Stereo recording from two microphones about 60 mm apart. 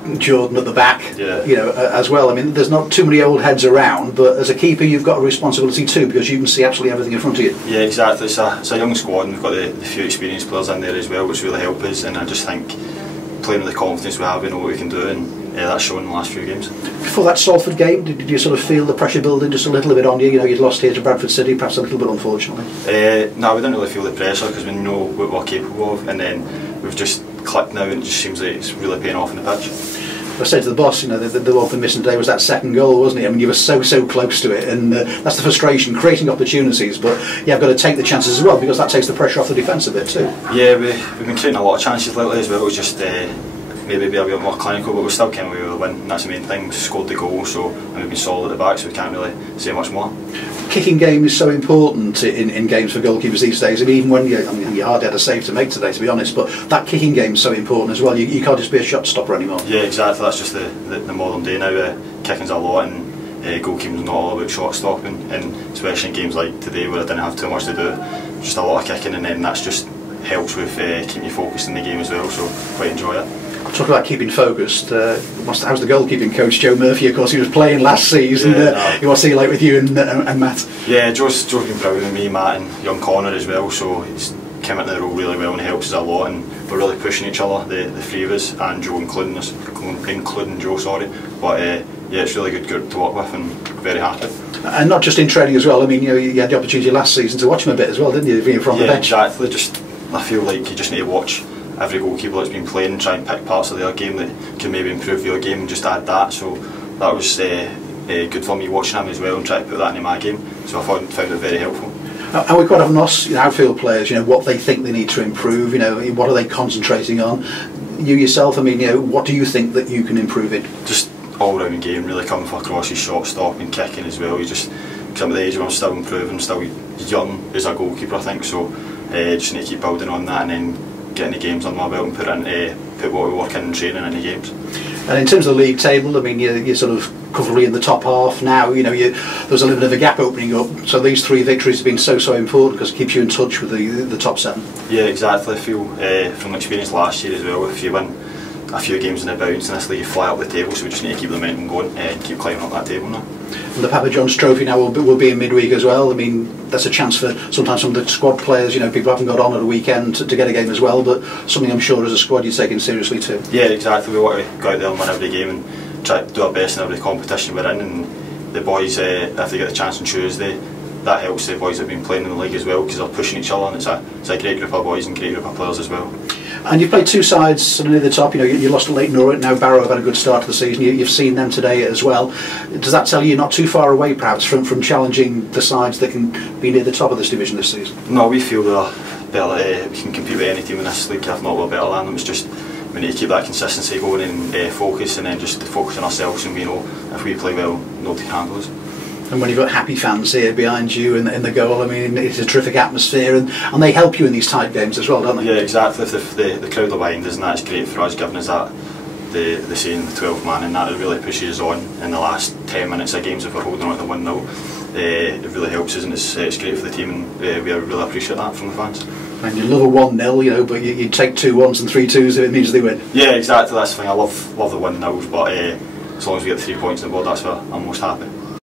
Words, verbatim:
Jordan at the back, yeah. you know, uh, as well. I mean, there's not too many old heads around, but as a keeper, you've got a responsibility too, because you can see absolutely everything in front of you. Yeah, exactly. It's a, it's a young squad, and we've got the, the few experienced players in there as well, which really help us. And I just think playing with the confidence we have, we know what we can do, and yeah, that's shown in the last few games. Before that Salford game, did, did you sort of feel the pressure building just a little bit on you? You know, you'd lost here to Bradford City, perhaps a little bit unfortunately. Uh, no, we didn't really feel the pressure because we know what we're capable of, and then we've just clicked now, and it just seems like it's really paying off in the pitch. I said to the boss, you know, the, the, the one thing missing today was that second goal, wasn't it? I mean, you were so, so close to it, and uh, that's the frustration, creating opportunities, but yeah, I've got to take the chances as well, because that takes the pressure off the defence a bit too. Yeah, we, we've been creating a lot of chances lately as well. It was just uh, maybe be a bit more clinical, but we still came away with a win, and that's the main thing. We scored the goal, so and we've been solid at the back, so we can't really say much more. Kicking game is so important in, in games for goalkeepers these days. I mean, even when you, I mean, you hardly had a save to make today, to be honest, but that kicking game is so important as well. You, you can't just be a shot stopper anymore. Yeah, exactly. That's just the, the, the modern day now. Uh, kicking's a lot, and uh, goalkeeping's not all about shot stopping, and especially in games like today where I didn't have too much to do, just a lot of kicking, and then that's just helps with uh, keeping you focused in the game as well, so quite enjoy it. Talk about keeping focused. Uh, how's the goalkeeping coach, Joe Murphy? Of course, he was playing last season. Yeah, uh, no. What's he like with you and, uh, and Matt? Yeah, Joe's, Joe's been brilliant with me, Matt, and young Connor as well. So he's come into the role really well, and he helps us a lot. And we're really pushing each other, the, the three of us, and Joe including us, including Joe. Sorry, but uh, yeah, it's really good group to work with, and very happy. And not just in training as well. I mean, you know, you had the opportunity last season to watch him a bit as well, didn't you? From yeah, the bench. Exactly. Just I feel like you just need to watch every goalkeeper that's been playing and try and pick parts of their game that can maybe improve your game and just add that. So that was uh, uh, good for me watching him as well and try to put that into my game. So I found, found it very helpful. And we've got to have us, you know, outfield players, you know, what they think they need to improve, you know, what are they concentrating on? You yourself, I mean, you know, what do you think that you can improve in? Just all-round game, really coming for crosses, shot stopping, kicking as well. You just, because I'm at the age where I'm still improving, still young as a goalkeeper, I think, so uh, just need to keep building on that and then getting the games on my belt and put in, uh, put what we work in and training in the games. And in terms of the league table, I mean, you're, you're sort of comfortably in the top half now. You know, you, there's a little bit of a gap opening up. So these three victories have been so so important because it keeps you in touch with the the top seven. Yeah, exactly. I feel uh, from experience last year as well. If you win a few games in a bounce in this league, you fly up the table. So we just need to keep the momentum going and keep climbing up that table now. And the Papa John's Trophy now will be, will be in midweek as well. I mean, that's a chance for sometimes some of the squad players, you know, people haven't got on at a weekend to, to get a game as well, but something I'm sure as a squad you're taking seriously too. Yeah, exactly. We want to go out there and win every game and try to do our best in every competition we're in, and the boys, uh, if they get the chance on Tuesday, that helps the boys that have been playing in the league as well, because they're pushing each other, and it's a, it's a great group of boys and great group of players as well. And you've played two sides sort of near the top. You know, you, you lost to Leyton Orient. Now Barrow have had a good start to the season. You, you've seen them today as well. Does that tell you you're not too far away, perhaps, from from challenging the sides that can be near the top of this division this season? No, we feel we're better. Uh, we can compete with any team in this league. If not, we're better than them. It's just we need to keep that consistency going and uh, focus, and then just focus on ourselves. And we know if we play well, nobody can handle us. And when you've got happy fans here behind you in the, in the goal, I mean, it's a terrific atmosphere, and, and they help you in these tight games as well, don't they? Yeah, exactly. If the, the, the crowd are behind us, and that's great for us, giving us that, the, the saying, the twelfth man, and that it really pushes us on in the last ten minutes of games if we're holding on to one nil. Uh, it really helps us, and it's, uh, it's great for the team, and uh, we really appreciate that from the fans. And you love a one nil, you know, but you, you take two ones and three twos if it means they win. Yeah, exactly. That's the thing. I love, love the one nils, but uh, as long as we get the three points on the board, that's where I'm most happy.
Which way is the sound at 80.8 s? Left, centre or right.
Centre.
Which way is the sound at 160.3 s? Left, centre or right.
Centre.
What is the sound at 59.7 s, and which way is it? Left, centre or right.
Speech, centre.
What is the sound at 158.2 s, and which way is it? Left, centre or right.
Speech, centre.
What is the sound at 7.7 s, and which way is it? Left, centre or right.
Speech, centre.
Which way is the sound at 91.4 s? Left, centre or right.
Centre.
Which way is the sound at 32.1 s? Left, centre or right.
Centre.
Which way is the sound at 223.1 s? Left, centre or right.
Centre.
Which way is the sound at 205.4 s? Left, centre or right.
Centre.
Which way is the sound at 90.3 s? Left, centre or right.
Centre.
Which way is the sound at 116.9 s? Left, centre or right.
Right.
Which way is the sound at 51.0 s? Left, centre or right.
Centre.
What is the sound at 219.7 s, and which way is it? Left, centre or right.
Speech, right.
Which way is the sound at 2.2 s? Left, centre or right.
Right.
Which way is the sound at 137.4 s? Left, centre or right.
Centre.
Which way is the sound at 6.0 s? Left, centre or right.
Centre.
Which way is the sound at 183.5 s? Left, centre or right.
Centre.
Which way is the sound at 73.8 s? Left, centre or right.
Right.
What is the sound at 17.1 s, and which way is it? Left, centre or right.
Speech, right.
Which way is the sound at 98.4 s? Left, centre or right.
Centre.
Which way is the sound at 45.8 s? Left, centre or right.
Centre.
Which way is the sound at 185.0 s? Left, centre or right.
Right.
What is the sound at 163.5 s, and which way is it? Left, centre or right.
Speech, centre.